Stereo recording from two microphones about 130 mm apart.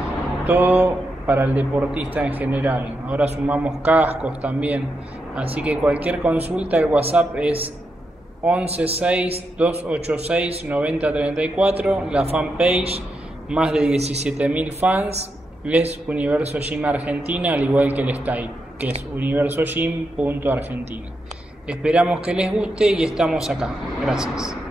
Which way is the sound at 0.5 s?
15° right (ahead or behind).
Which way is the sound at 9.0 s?
10° right (ahead or behind).